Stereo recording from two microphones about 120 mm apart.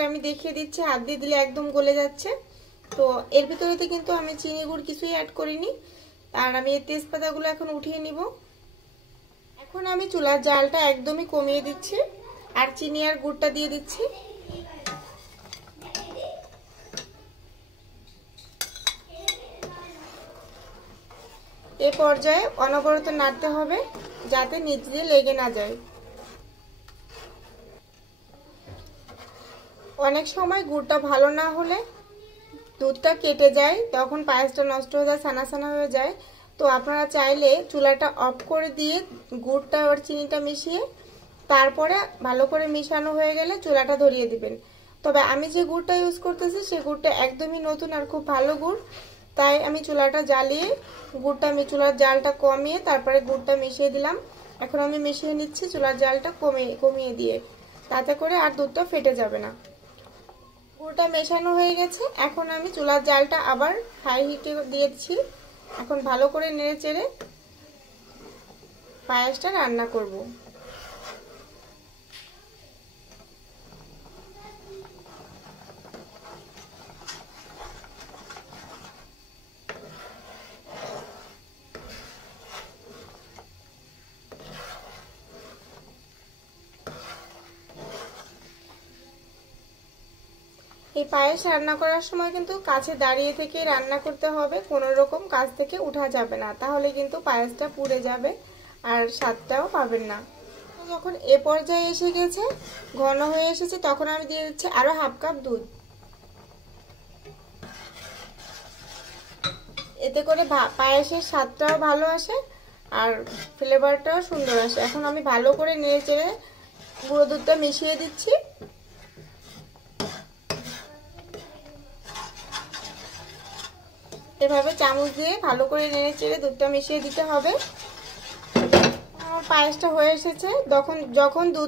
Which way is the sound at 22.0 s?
35° right (ahead or behind).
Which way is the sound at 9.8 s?
35° right (ahead or behind).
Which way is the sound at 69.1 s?
45° right (ahead or behind).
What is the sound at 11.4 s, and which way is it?
A woman's voice, 70° right (ahead or behind).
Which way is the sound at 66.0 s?
45° right (ahead or behind).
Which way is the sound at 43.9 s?
40° right (ahead or behind).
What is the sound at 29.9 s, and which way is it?
A woman's voice, 40° right (ahead or behind).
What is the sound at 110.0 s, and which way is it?
A woman's voice, 45° right (ahead or behind).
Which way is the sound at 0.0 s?
50° right (ahead or behind).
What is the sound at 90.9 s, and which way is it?
A woman's voice, 40° right (ahead or behind).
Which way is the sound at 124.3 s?
45° right (ahead or behind).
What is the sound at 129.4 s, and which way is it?
Speech, 35° right (ahead or behind).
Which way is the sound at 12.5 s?
55° right (ahead or behind).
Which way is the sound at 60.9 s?
40° right (ahead or behind).